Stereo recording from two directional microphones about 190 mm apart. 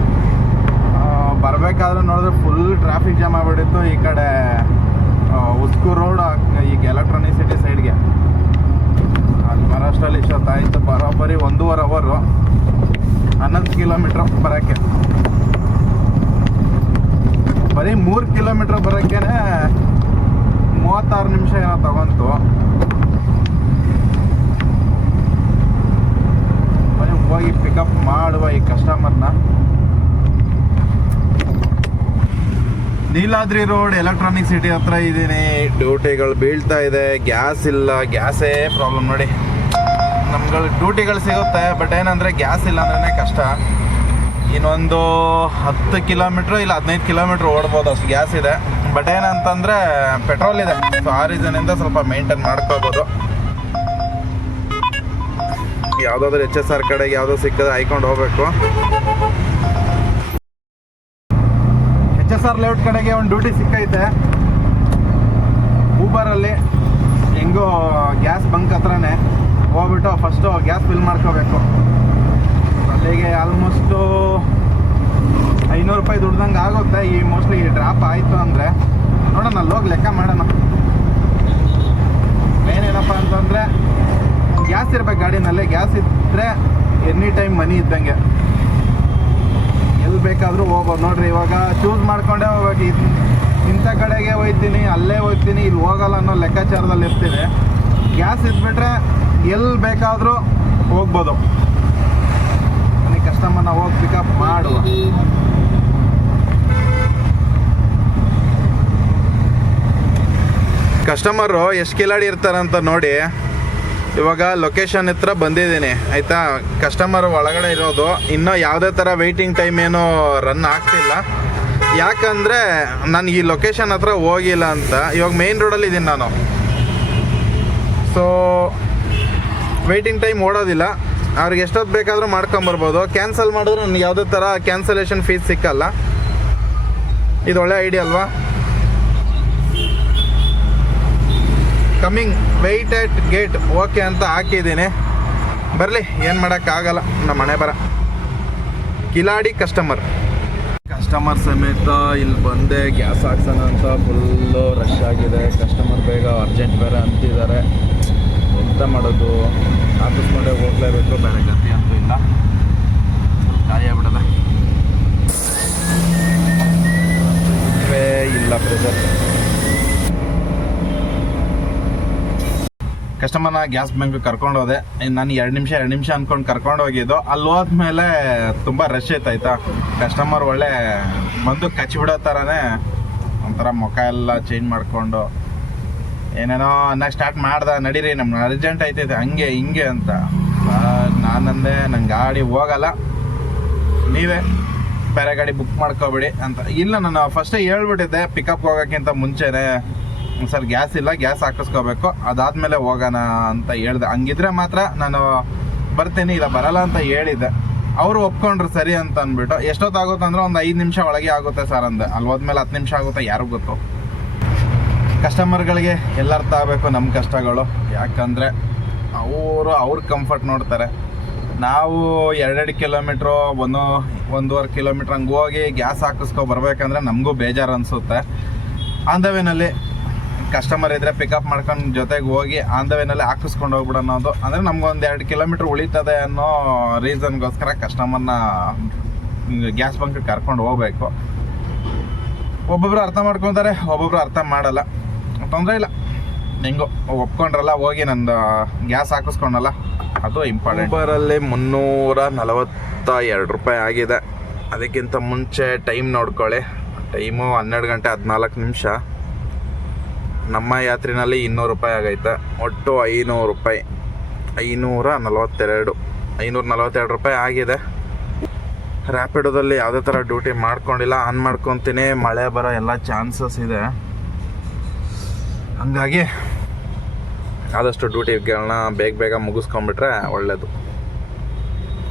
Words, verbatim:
ಬರಬೇಕಾದ್ರೆ ನೋಡಿದ್ರೆ full traffic jam ಆಗಿಬಿಟ್ಟಿತ್ತು ಈ ಕಡೆ ಉಸ್ಕೂರು ರೋಡ್ ಈಗ ಎಲೆಕ್ಟ್ರಾನಿಕ್ ಸಿಟಿ ಸೈಡ್ಗೆ. ಅಲ್ಲಿ ಮಹಾರಾಷ್ಟ್ರಲ್ಲಿ ಇಷ್ಟೊತ್ತಾಯಿತು, ಬರೋಬ್ಬರಿ ಒಂದೂವರೆ ಅವರು ಹನ್ನೊಂದು ಕಿಲೋಮೀಟ್ರ್ ಬರೋಕ್ಕೆ. ಬರೀ ಮೂರು ಕಿಲೋಮೀಟ್ರ್ ಬರೋಕ್ಕೇ ಮೂವತ್ತಾರು ನಿಮಿಷ ಏನೋ ತಗೊಂತು. ಬರೀ ಹೋಗಿ ಪಿಕಪ್ ಮಾಡುವ ಈ ಕಸ್ಟಮರ್ನ. ನೀಲಾದ್ರಿ ರೋಡ್ ಎಲೆಕ್ಟ್ರಾನಿಕ್ ಸಿಟಿ ಹತ್ರ ಇದ್ದೀನಿ. ಡ್ಯೂಟಿಗಳು ಬೀಳ್ತಾ ಇದೆ, ಗ್ಯಾಸ್ ಇಲ್ಲ, ಗ್ಯಾಸೇ ಪ್ರಾಬ್ಲಮ್ ನೋಡಿ. ನಮ್ಗಳು ಡ್ಯೂಟಿಗಳು ಸಿಗುತ್ತೆ, ಬಟ್ ಏನಂದರೆ ಗ್ಯಾಸ್ ಇಲ್ಲ ಅಂದ್ರೆ ಕಷ್ಟ. ಇನ್ನೊಂದು ಹತ್ತು ಕಿಲೋಮೀಟ್ರ್ ಇಲ್ಲ ಹದಿನೈದು ಕಿಲೋಮೀಟ್ರ್ ಓಡ್ಬೋದು, ಅಷ್ಟು ಗ್ಯಾಸ್ ಇದೆ. ಬಟ್ ಏನಂತಂದರೆ ಪೆಟ್ರೋಲ್ ಇದೆ, ಸೊ ಆ ರೀಸನಿಂದ ಸ್ವಲ್ಪ ಮೇಂಟೈನ್ ಮಾಡ್ಕೋಬೋದು. ಯಾವುದಾದ್ರೂ ಎಚ್ ಎಸ್ ಆರ್ ಕಡೆಗೆ ಯಾವುದೋ ಸಿಕ್ಕಿದ್ರೆ ಹಾಯ್ಕೊಂಡು ಹೋಗ್ಬೇಕು. ಎಚ್ ಎಸ್ ಆರ್ ಲೇಔಟ್ ಕಡೆಗೆ ಒಂದು ಡ್ಯೂಟಿ ಸಿಕ್ಕೈತೆ ಊಬರಲ್ಲಿ. ಹೆಂಗೋ ಗ್ಯಾಸ್ ಬಂಕ್ ಹತ್ರನೇ ಹೋಗ್ಬಿಟ್ಟು ಫಸ್ಟು ಗ್ಯಾಸ್ ಫಿಲ್ ಮಾಡ್ಕೋಬೇಕು. ಅಲ್ಲಿಗೆ ಆಲ್ಮೋಸ್ಟು ಐನೂರು ರೂಪಾಯಿ ದುಡ್ದಂಗೆ ಆಗುತ್ತೆ. ಈ ಮೋಸ್ಟ್ಲಿ ಡ್ರಾಪ್ ಆಯಿತು ಅಂದರೆ ನೋಡೋಣ, ಅಲ್ಲಿ ಹೋಗಿ ಲೆಕ್ಕ ಮಾಡೋಣ. ಮೇನ್ ಏನಪ್ಪ ಅಂತಂದರೆ ಗ್ಯಾಸ್ ಇರ್ಬೇಕು ಗಾಡಿನಲ್ಲಿ. ಗ್ಯಾಸ್ ಇದ್ದರೆ ಎನಿ ಟೈಮ್ ಮನಿ ಇದ್ದಂಗೆ, ಎಲ್ಲಿ ಬೇಕಾದರೂ ಹೋಗ್ಬೋದು. ನೋಡಿರಿ ಇವಾಗ ಚೂಸ್ ಮಾಡ್ಕೊಂಡೇ ಹೋಗ್ಬೇಕು. ಇಂಥ ಕಡೆಗೆ ಹೋಗ್ತೀನಿ, ಅಲ್ಲೇ ಹೋಗ್ತೀನಿ, ಇಲ್ಲಿ ಹೋಗಲ್ಲ ಅನ್ನೋ ಲೆಕ್ಕಾಚಾರದಲ್ಲಿ ಇರ್ತೀವಿ. ಗ್ಯಾಸ್ ಇದ್ಬಿಟ್ರೆ ಎಲ್ಲಿ ಬೇಕಾದರೂ ಹೋಗ್ಬೋದು. ಕಸ್ಟಮರ್ನ ಹೋಗಿ ಪಿಕಪ್ ಮಾಡುವ. ಕಸ್ಟಮರು ಎಷ್ಟು ಕಿಲಾಡಿ ಇರ್ತಾರಂತ ನೋಡಿ. ಇವಾಗ ಲೊಕೇಶನ್ ಹತ್ರ ಬಂದಿದ್ದೀನಿ ಆಯಿತಾ. ಕಸ್ಟಮರ್ ಒಳಗಡೆ ಇರೋದು, ಇನ್ನೂ ಯಾವುದೇ ಥರ ವೆಯ್ಟಿಂಗ್ ಟೈಮ್ ಏನೂ ರನ್ ಆಗ್ತಿಲ್ಲ. ಯಾಕಂದರೆ ನಾನು ಈ ಲೊಕೇಶನ್ ಹತ್ರ ಹೋಗಿಲ್ಲ ಅಂತ. ಇವಾಗ ಮೇನ್ ರೋಡಲ್ಲಿ ಇದ್ದೀನಿ ನಾನು, ಸೊ ವೆಯ್ಟಿಂಗ್ ಟೈಮ್ ಓಡೋದಿಲ್ಲ. ಅವ್ರಿಗೆ ಎಷ್ಟೊತ್ತು ಬೇಕಾದರೂ ಮಾಡ್ಕೊಂಬರ್ಬೋದು. ಕ್ಯಾನ್ಸಲ್ ಮಾಡಿದ್ರೆ ನನಗೆ ಯಾವುದೇ ಥರ ಕ್ಯಾನ್ಸಲೇಷನ್ ಫೀಸ್ ಸಿಕ್ಕಲ್ಲ. ಇದು ಒಳ್ಳೆ ಐಡಿಯಾ ಅಲ್ವಾ? ಕಮ್ಮಿಂಗ್ ವೆಯ್ಟ್ ಎಟ್ ಗೇಟ್ ಓಕೆ ಅಂತ ಹಾಕಿದ್ದೀನಿ. ಬರಲಿ, ಏನು ಮಾಡೋಕ್ಕಾಗಲ್ಲ, ನಮ್ಮ ಮನೆ ಬರ. ಕಿಲಾಡಿ ಕಸ್ಟಮರ್ ಕಸ್ಟಮರ್ ಸಮೇತ ಇಲ್ಲಿ ಬಂದೆ ಗ್ಯಾಸ್ ಹಾಕ್ಸೋಣ ಅಂತ. ಫುಲ್ಲು ರಶ್ ಆಗಿದೆ. ಕಸ್ಟಮರ್ ಬೇಗ ಅರ್ಜೆಂಟ್ ಬೇರೆ ಅಂತಿದ್ದಾರೆ. ಎಂತ ಮಾಡೋದು, ಹಾಕಿಸ್ಕೊಂಡೆ ಹೋಗ್ಲೇಬೇಕು, ಬೇರೆ ಗತಿ ಅಂತೂ ಇಲ್ಲ. ಖಾಲಿ ಆಗ್ಬಿಡಲ್ಲ. ಇಲ್ಲ ಪ್ರೆಸರ್. ಕಸ್ಟಮರ್ನ ಗ್ಯಾಸ್ ಬಂಕ್ ಕರ್ಕೊಂಡು ಹೋದೆ. ನಾನು ಎರಡು ನಿಮಿಷ ಎರಡು ನಿಮಿಷ ಅಂದ್ಕೊಂಡು ಕರ್ಕೊಂಡು ಹೋಗಿದ್ದು. ಅಲ್ಲಿ ಹೋದ್ಮೇಲೆ ತುಂಬ ರಶ್ ಇತ್ತಾಯ್ತಾ. ಕಸ್ಟಮರ್ ಒಳ್ಳೆ ಬಂದು ಕಚ್ಚಿಬಿಡೋ ಥರನೇ ಒಂಥರ ಮುಖ ಎಲ್ಲ ಚೇಂಜ್ ಮಾಡಿಕೊಂಡು ಏನೇನೋ ಅನ್ನಕ್ಕೆ ಸ್ಟಾರ್ಟ್ ಮಾಡ್ದೆ. ನಡೀರಿ, ನಮ್ಗೆ ಅರ್ಜೆಂಟ್ ಐತೈತೆ ಹಂಗೆ ಹಿಂಗೆ ಅಂತ. ನಾನಂದೆ ನನ್ನ ಗಾಡಿ ಹೋಗಲ್ಲ, ನೀವೇ ಬೇರೆ ಗಾಡಿ ಬುಕ್ ಮಾಡ್ಕೋಬೇಡಿ ಅಂತ. ಇಲ್ಲ, ನಾನು ಫಸ್ಟೇ ಹೇಳ್ಬಿಟ್ಟಿದ್ದೆ ಪಿಕಪ್ ಹೋಗೋಕ್ಕಿಂತ ಮುಂಚೆನೇ, ಸರ್ ಗ್ಯಾಸ್ ಇಲ್ಲ, ಗ್ಯಾಸ್ ಹಾಕಿಸ್ಕೋಬೇಕು, ಅದಾದಮೇಲೆ ಹೋಗೋಣ ಅಂತ ಹೇಳಿದೆ. ಹಂಗಿದ್ರೆ ಮಾತ್ರ ನಾನು ಬರ್ತೀನಿ, ಇಲ್ಲ ಬರಲ್ಲ ಅಂತ ಹೇಳಿದ್ದೆ. ಅವರು ಒಪ್ಕೊಂಡ್ರು ಸರಿ ಅಂತ ಅಂದ್ಬಿಟ್ಟು. ಎಷ್ಟೊತ್ತಾಗುತ್ತೆ ಅಂದರೆ ಒಂದು ಐದು ನಿಮಿಷ ಒಳಗೆ ಆಗುತ್ತೆ ಸರ್ ಅಂದೆ. ಅಲ್ಲಿ ಹೋದ್ಮೇಲೆ ಹತ್ತು ನಿಮಿಷ ಆಗುತ್ತೆ, ಯಾರಿಗೂ ಗೊತ್ತು. ಕಸ್ಟಮರ್ಗಳಿಗೆ ಎಲ್ಲ ಅರ್ಥ ಆಗಬೇಕು ನಮ್ಮ ಕಷ್ಟಗಳು. ಯಾಕಂದರೆ ಅವರು ಅವ್ರ ಕಂಫರ್ಟ್ ನೋಡ್ತಾರೆ. ನಾವು ಎರಡೆರಡು ಕಿಲೋಮೀಟ್ರು ಒಂದು ಒಂದೂವರೆ ಕಿಲೋಮೀಟ್ರ್ ಹಂಗೆ ಹೋಗಿ ಗ್ಯಾಸ್ ಹಾಕಿಸ್ಕೊ ಬರ್ಬೇಕಂದ್ರೆ ನಮಗೂ ಬೇಜಾರು ಅನಿಸುತ್ತೆ. ಆನ್ ದ ವೇನಲ್ಲಿ ಕಸ್ಟಮರ್ ಇದ್ದರೆ ಪಿಕಪ್ ಮಾಡ್ಕೊಂಡು ಜೊತೆಗೆ ಹೋಗಿ ಆನ್ ದ ವೇನಲ್ಲಿ ಹಾಕಿಸ್ಕೊಂಡು ಹೋಗ್ಬಿಡೋ ಅನ್ನೋದು. ಅಂದರೆ ನಮ್ಗೊಂದು ಎರಡು ಕಿಲೋಮೀಟ್ರ್ ಉಳಿತದೆ ಅನ್ನೋ ರೀಸನ್ಗೋಸ್ಕರ ಕಸ್ಟಮರ್ನ ಗ್ಯಾಸ್ ಬಂಕ್ ಕರ್ಕೊಂಡು ಹೋಗ್ಬೇಕು. ಒಬ್ಬೊಬ್ರು ಅರ್ಥ ಮಾಡ್ಕೊತಾರೆ, ಒಬ್ಬೊಬ್ರು ಅರ್ಥ ಮಾಡಲ್ಲ. ತೊಂದರೆ ಇಲ್ಲ, ಹೆಂಗೋ ಒಪ್ಕೊಂಡ್ರಲ್ಲ, ಹೋಗಿ ನಂದು ಗ್ಯಾಸ್ ಹಾಕಿಸ್ಕೊಂಡಲ್ಲ, ಅದು ಇಂಪಾರ್ಟೆಂಟ್. ಊಬರಲ್ಲಿ ಮುನ್ನೂರ ನಲವತ್ತ ಎರಡು ರೂಪಾಯಿ ಆಗಿದೆ. ಅದಕ್ಕಿಂತ ಮುಂಚೆ ಟೈಮ್ ನೋಡ್ಕೊಳ್ಳಿ. ಟೈಮು ಹನ್ನೆರಡು ಗಂಟೆ ಹದಿನಾಲ್ಕು ನಿಮಿಷ. ನಮ್ಮ ಯಾತ್ರೆಯಲ್ಲಿ ಇನ್ನೂರು ರೂಪಾಯಿ ಆಗೈತೆ. ಒಟ್ಟು ಐನೂರು ರೂಪಾಯಿ ಐನೂರ ನಲವತ್ತೆರಡು ಐನೂರ ನಲವತ್ತೆರಡು ರೂಪಾಯಿ ಆಗಿದೆ. ರ್ಯಾಪಿಡೋದಲ್ಲಿ ಯಾವುದೇ ಥರ ಡ್ಯೂಟಿ ಮಾಡ್ಕೊಂಡಿಲ್ಲ. ಆನ್ ಮಾಡ್ಕೊತೀನಿ, ಮಳೆ ಬರೋ ಎಲ್ಲ ಚಾನ್ಸಸ್ ಇದೆ. ಹಂಗಾಗಿ ಆದಷ್ಟು ಡ್ಯೂಟಿಗಳನ್ನ ಬೇಗ ಬೇಗ ಮುಗಿಸ್ಕೊಂಡ್ಬಿಟ್ರೆ ಒಳ್ಳೆಯದು.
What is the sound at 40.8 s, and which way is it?
Speech, centre (ahead or behind).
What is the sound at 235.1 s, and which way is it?
Speech, 5° left (ahead or behind).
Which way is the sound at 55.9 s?
5° left (ahead or behind).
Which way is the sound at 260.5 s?
10° left (ahead or behind).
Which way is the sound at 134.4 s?
5° left (ahead or behind).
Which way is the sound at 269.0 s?
10° left (ahead or behind).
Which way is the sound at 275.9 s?
Centre (ahead or behind).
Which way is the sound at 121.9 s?
Centre (ahead or behind).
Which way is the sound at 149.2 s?
5° left (ahead or behind).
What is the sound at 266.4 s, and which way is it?
Speech, centre (ahead or behind).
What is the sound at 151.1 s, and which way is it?
Speech, 10° left (ahead or behind).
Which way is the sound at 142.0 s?
Centre (ahead or behind).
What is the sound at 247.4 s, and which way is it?
Speech, 5° left (ahead or behind).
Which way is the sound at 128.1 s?
5° left (ahead or behind).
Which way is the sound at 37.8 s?
Centre (ahead or behind).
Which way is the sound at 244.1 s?
5° left (ahead or behind).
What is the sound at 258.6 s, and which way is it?
Speech, 10° left (ahead or behind).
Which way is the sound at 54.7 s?
5° left (ahead or behind).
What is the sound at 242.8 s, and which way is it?
Speech, 5° left (ahead or behind).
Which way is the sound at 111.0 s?
5° left (ahead or behind).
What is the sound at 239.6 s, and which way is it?
Speech, centre (ahead or behind).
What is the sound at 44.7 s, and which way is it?
Speech, centre (ahead or behind).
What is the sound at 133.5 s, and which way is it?
Speech, 25° left (ahead or behind).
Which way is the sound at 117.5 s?
Centre (ahead or behind).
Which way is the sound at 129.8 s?
Centre (ahead or behind).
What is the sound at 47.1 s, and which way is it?
Speech, centre (ahead or behind).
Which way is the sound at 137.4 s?
10° left (ahead or behind).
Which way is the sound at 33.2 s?
5° left (ahead or behind).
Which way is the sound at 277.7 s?
15° left (ahead or behind).